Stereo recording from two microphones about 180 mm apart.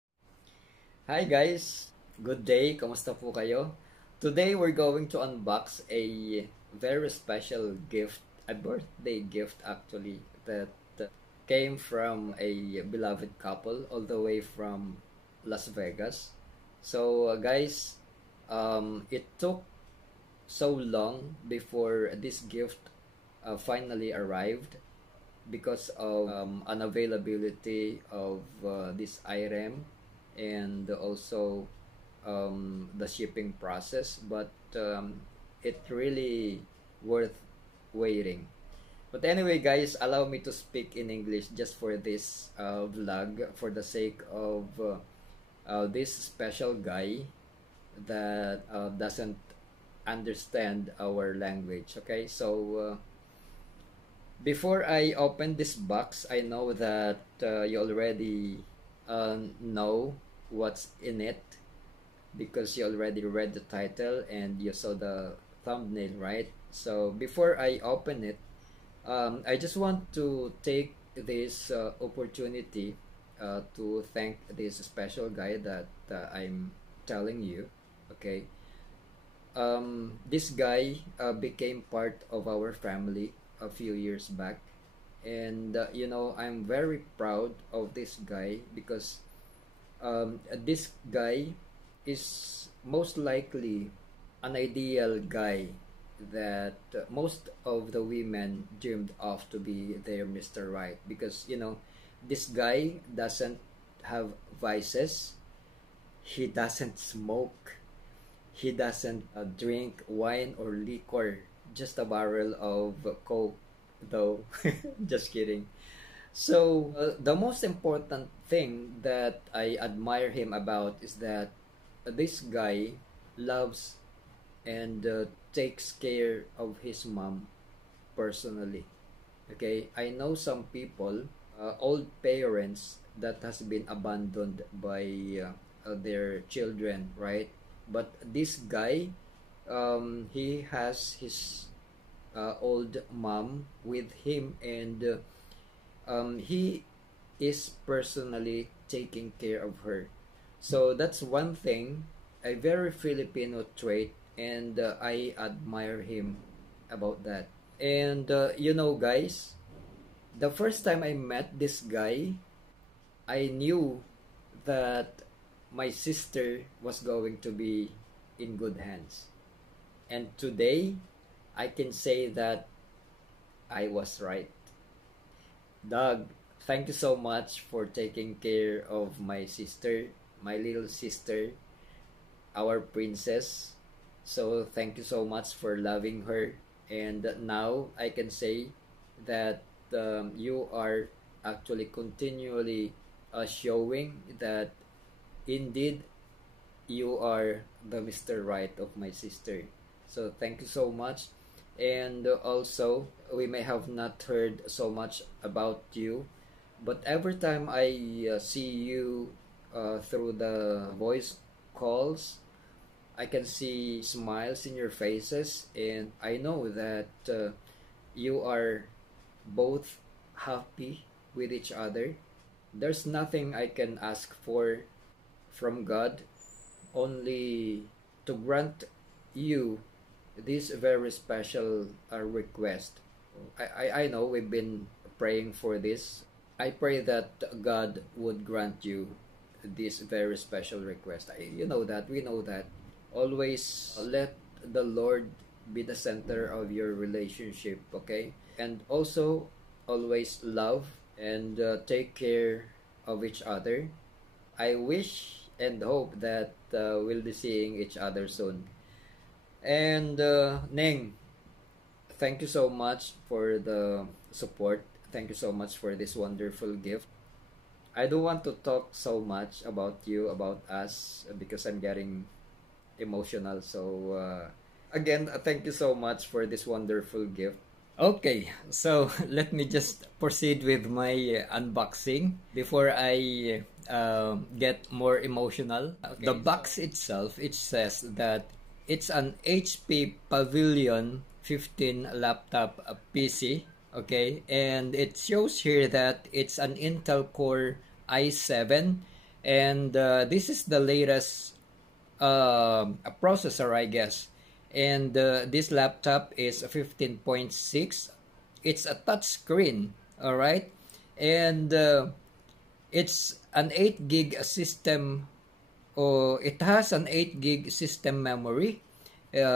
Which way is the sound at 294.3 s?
40° right (ahead or behind).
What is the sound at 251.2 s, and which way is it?
Speech, 5° right (ahead or behind).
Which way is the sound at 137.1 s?
5° right (ahead or behind).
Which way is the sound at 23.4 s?
5° right (ahead or behind).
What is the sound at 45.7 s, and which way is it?
Speech, 5° right (ahead or behind).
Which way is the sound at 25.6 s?
5° right (ahead or behind).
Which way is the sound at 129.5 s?
5° right (ahead or behind).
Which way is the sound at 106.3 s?
5° right (ahead or behind).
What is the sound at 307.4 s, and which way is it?
Speech, 40° right (ahead or behind).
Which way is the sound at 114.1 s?
5° right (ahead or behind).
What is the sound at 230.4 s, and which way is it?
Speech, 5° right (ahead or behind).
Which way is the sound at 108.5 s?
5° right (ahead or behind).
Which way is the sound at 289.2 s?
35° right (ahead or behind).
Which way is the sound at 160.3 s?
10° right (ahead or behind).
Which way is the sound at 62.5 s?
5° right (ahead or behind).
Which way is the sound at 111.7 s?
5° right (ahead or behind).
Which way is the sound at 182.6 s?
5° right (ahead or behind).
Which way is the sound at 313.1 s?
40° right (ahead or behind).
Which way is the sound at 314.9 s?
5° right (ahead or behind).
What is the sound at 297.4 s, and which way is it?
Speech, 5° right (ahead or behind).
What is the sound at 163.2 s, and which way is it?
Speech, 5° right (ahead or behind).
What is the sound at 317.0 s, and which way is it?
Speech, 35° left (ahead or behind).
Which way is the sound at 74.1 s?
5° right (ahead or behind).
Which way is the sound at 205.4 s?
10° right (ahead or behind).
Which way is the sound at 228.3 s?
5° right (ahead or behind).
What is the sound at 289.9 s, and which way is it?
Speech, 10° right (ahead or behind).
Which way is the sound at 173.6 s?
10° right (ahead or behind).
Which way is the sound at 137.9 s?
10° right (ahead or behind).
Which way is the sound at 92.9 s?
5° right (ahead or behind).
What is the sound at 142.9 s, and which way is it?
Speech, 10° right (ahead or behind).